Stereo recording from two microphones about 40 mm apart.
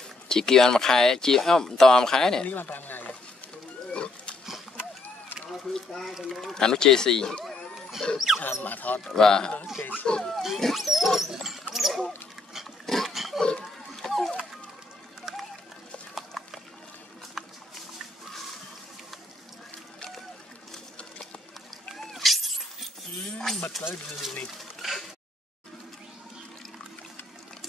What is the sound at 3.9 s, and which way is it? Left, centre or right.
Pig, left.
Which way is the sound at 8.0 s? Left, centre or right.
Left.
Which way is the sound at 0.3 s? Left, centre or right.
Centre.